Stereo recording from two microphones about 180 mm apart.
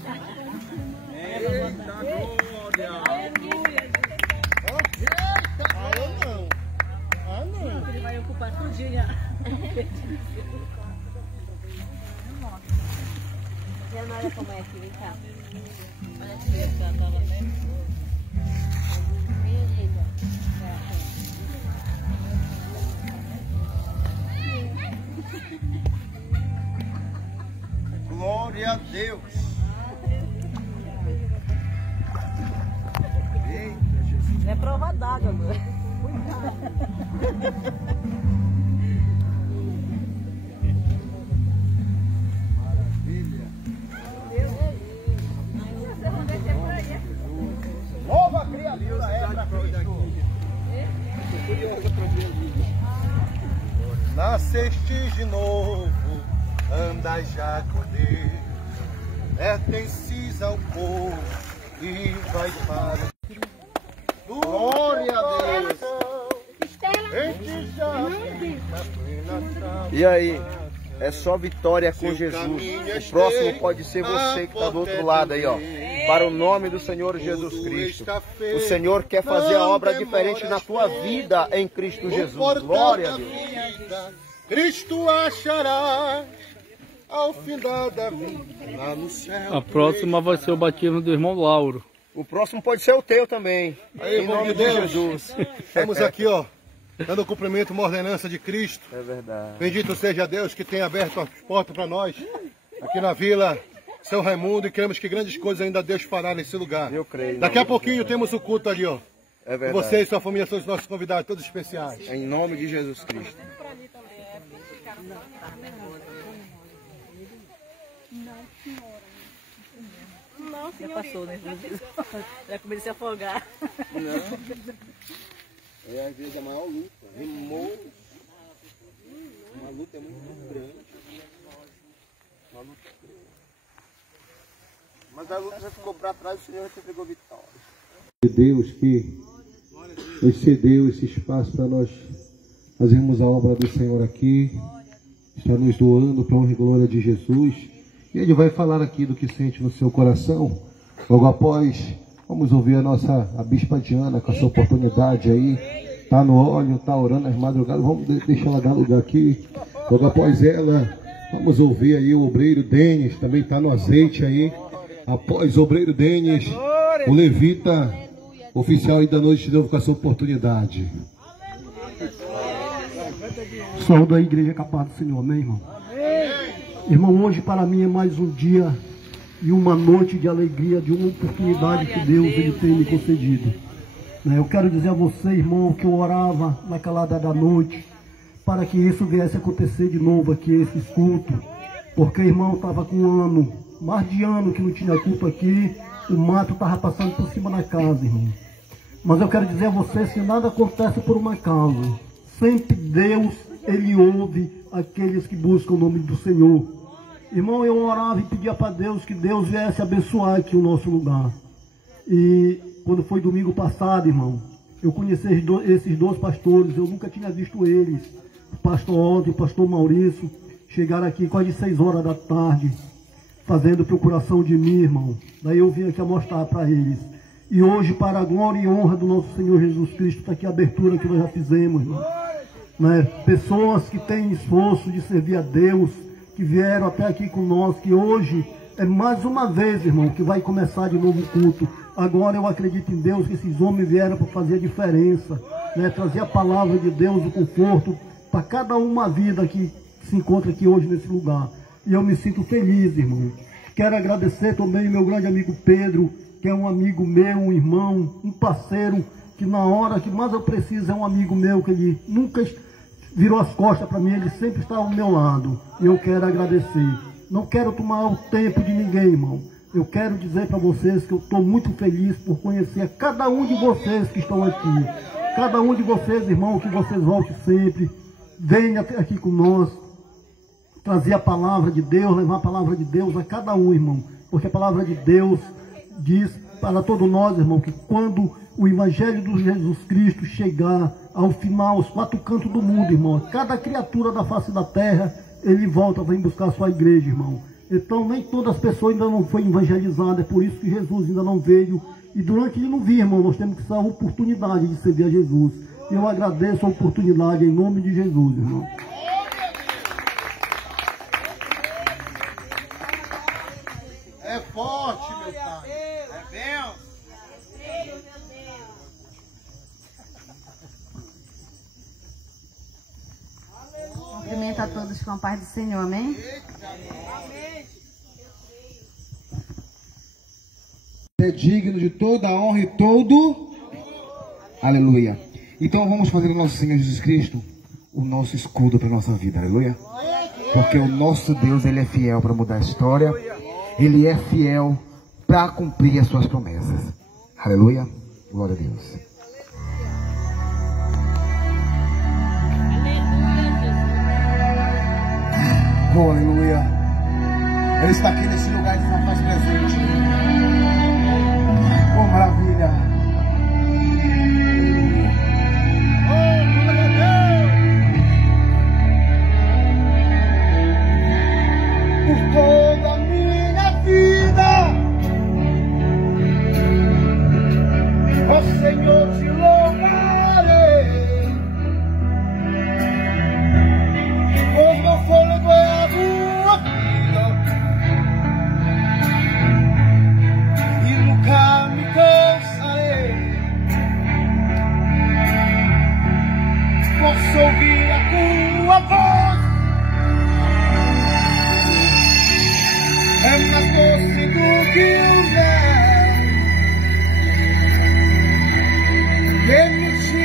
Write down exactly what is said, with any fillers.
Ele vai ocupar tudinho. Diana, olha como é aqui, vem cá. Olha aqui, ela tava bem. Bem linda. Glória a Deus. Eita, Jesus. É prova d'água, mano. Maravilha. Nova criatura é para Cristo. Nasceste de novo, andas já com Deus, pertences ao povo e vai para glória a Deus. E aí, é só vitória com Jesus. O próximo pode ser você que está do outro lado aí, ó. Para o nome do Senhor Jesus Cristo. O Senhor quer fazer a obra diferente na tua vida em Cristo Jesus. Glória a Deus. Cristo achará ao fim da vida lá no céu. A próxima vai ser o batismo do irmão Lauro. O próximo pode ser o teu também. Aí, em nome de Deus. Jesus. Estamos aqui, ó, dando cumprimento a uma ordenança de Cristo. É verdade. Bendito seja Deus que tem aberto as portas para nós aqui na Vila São Raimundo, e cremos que grandes coisas ainda Deus fará nesse lugar. Eu creio. Daqui a pouquinho temos o culto ali, ó. É verdade. Você e sua família são os nossos convidados, todos especiais. Em nome de Jesus Cristo. Não, já passou, né? Já comecei a se afogar. Não. É às vezes a maior luta. Remou. Uma luta é muito grande. Uma luta grande. Mas a luta já ficou para trás, o Senhor já pegou vitória. Deus que nos cedeu esse espaço para nós fazermos a obra do Senhor aqui. Está nos doando para a honra e glória de Jesus. E Ele vai falar aqui do que sente no seu coração. Logo após, vamos ouvir a nossa a Bispa Diana com essa oportunidade aí. Está no óleo, está orando às madrugadas. Vamos deixar ela dar lugar aqui. Logo após ela, vamos ouvir aí o obreiro Denis, também está no azeite aí. Após o obreiro Denis, o levita oficial aí da noite de novo com essa oportunidade. Saúde a igreja capaz do Senhor, amém, irmão? Irmão, hoje para mim é mais um dia e uma noite de alegria, de uma oportunidade que Deus ele tem me concedido. Eu quero dizer a você, irmão, que eu orava na calada da noite para que isso viesse a acontecer de novo aqui, esse culto. Porque, irmão, estava com um ano, mais de ano que não tinha culto aqui, o mato estava passando por cima da casa, irmão. Mas eu quero dizer a você, se nada acontece por uma causa, sempre Deus, Ele ouve aqueles que buscam o nome do Senhor. Irmão, eu orava e pedia para Deus que Deus viesse abençoar aqui o nosso lugar. E quando foi domingo passado, irmão, eu conheci esses dois pastores, eu nunca tinha visto eles. pastor ontem, pastor Maurício, chegaram aqui quase seis horas da tarde, fazendo procuração de mim, irmão. Daí eu vim aqui a mostrar para eles. E hoje, para a glória e honra do nosso Senhor Jesus Cristo, está aqui a abertura que nós já fizemos, irmão. Né? Pessoas que têm esforço de servir a Deus, que vieram até aqui com nós, que hoje é mais uma vez, irmão, que vai começar de novo o culto. Agora eu acredito em Deus que esses homens vieram para fazer a diferença, né? Trazer a palavra de Deus, o conforto para cada uma vida que se encontra aqui hoje nesse lugar. E eu me sinto feliz, irmão. Quero agradecer também meu grande amigo Pedro, que é um amigo meu, um irmão, um parceiro, que na hora que mais eu preciso é um amigo meu, que ele nunca virou as costas para mim, ele sempre está ao meu lado. E eu quero agradecer. Não quero tomar o tempo de ninguém, irmão. Eu quero dizer para vocês que eu estou muito feliz por conhecer cada um de vocês que estão aqui. Cada um de vocês, irmão, que vocês voltem sempre. Venha aqui com nós, trazer a palavra de Deus, levar a palavra de Deus a cada um, irmão. Porque a palavra de Deus diz para todos nós, irmão, que quando o Evangelho de Jesus Cristo chegar ao final, aos quatro cantos do mundo, irmão, cada criatura da face da terra, ele volta, vem buscar a sua igreja, irmão. Então nem todas as pessoas ainda não foram evangelizadas, é por isso que Jesus ainda não veio. E durante ele não vir, irmão, nós temos que ter a oportunidade de servir a Jesus. E eu agradeço a oportunidade em nome de Jesus, irmão. É forte, meu pai. É bem. Cumprimento a todos com a paz do Senhor, amém? É digno de toda a honra e todo... Aleluia. Então vamos fazer o nosso Senhor Jesus Cristo o nosso escudo para a nossa vida, aleluia. Porque o nosso Deus, Ele é fiel para mudar a história. Ele é fiel para cumprir as suas promessas. Aleluia. Glória a Deus. Oh, aleluia. Ele está aqui nesse lugar e se faz presente. Oh, maravilha. Oh, glória a Deus. Por toda a minha vida, ó Senhor, te louvarei. Pois meu fôlego é a tua vida, e nunca me cansarei. Posso ouvir a tua voz, é mais doce do que o mel.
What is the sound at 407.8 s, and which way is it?
Music, 75° left (ahead or behind).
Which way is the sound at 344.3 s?
10° left (ahead or behind).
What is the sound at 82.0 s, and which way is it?
Speech, 10° left (ahead or behind).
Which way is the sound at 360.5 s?
40° left (ahead or behind).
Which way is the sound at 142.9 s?
50° right (ahead or behind).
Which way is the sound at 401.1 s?
20° left (ahead or behind).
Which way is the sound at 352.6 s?
35° left (ahead or behind).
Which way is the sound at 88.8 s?
35° left (ahead or behind).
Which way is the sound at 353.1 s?
25° left (ahead or behind).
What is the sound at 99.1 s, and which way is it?
Speech, 20° left (ahead or behind).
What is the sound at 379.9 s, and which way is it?
Music, 65° right (ahead or behind).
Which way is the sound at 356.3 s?
20° left (ahead or behind).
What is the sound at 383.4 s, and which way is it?
Music, 45° right (ahead or behind).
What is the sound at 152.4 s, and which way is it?
A man's voice, 15° left (ahead or behind).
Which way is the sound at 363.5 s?
65° left (ahead or behind).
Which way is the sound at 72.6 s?
Centre (ahead or behind).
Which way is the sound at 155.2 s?
65° left (ahead or behind).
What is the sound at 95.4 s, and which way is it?
Speech, centre (ahead or behind).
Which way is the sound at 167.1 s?
55° right (ahead or behind).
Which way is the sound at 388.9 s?
25° right (ahead or behind).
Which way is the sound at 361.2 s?
25° left (ahead or behind).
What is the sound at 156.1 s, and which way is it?
A man's voice, centre (ahead or behind).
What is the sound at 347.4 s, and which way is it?
Speech, 15° left (ahead or behind).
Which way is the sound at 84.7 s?
Centre (ahead or behind).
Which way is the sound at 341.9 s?
Centre (ahead or behind).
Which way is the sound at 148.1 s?
10° right (ahead or behind).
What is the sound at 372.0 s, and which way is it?
Music, 75° left (ahead or behind).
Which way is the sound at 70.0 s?
15° left (ahead or behind).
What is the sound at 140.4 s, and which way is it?
Speech, 35° right (ahead or behind).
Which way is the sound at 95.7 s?
15° left (ahead or behind).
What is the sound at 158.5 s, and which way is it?
Speech, 45° right (ahead or behind).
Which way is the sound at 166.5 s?
10° left (ahead or behind).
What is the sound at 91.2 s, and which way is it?
Speech, 5° left (ahead or behind).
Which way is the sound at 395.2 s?
25° right (ahead or behind).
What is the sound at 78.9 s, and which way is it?
Speech, 20° left (ahead or behind).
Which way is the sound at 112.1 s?
80° left.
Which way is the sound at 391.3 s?
25° right (ahead or behind).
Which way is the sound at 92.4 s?
70° left (ahead or behind).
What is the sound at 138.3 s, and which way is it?
Speech, 35° right (ahead or behind).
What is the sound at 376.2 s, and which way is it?
Music, 65° right (ahead or behind).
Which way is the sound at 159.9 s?
65° right (ahead or behind).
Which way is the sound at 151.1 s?
Centre (ahead or behind).